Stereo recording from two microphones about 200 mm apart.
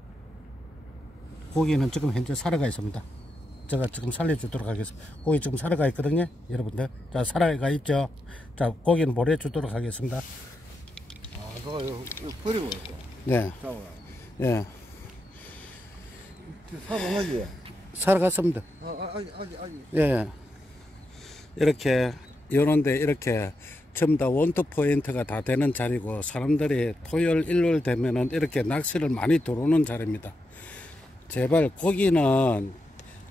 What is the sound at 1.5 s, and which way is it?
Speech, 5° left (ahead or behind).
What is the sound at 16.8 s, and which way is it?
Speech, 5° left (ahead or behind).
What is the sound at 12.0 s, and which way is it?
Speech, 10° left (ahead or behind).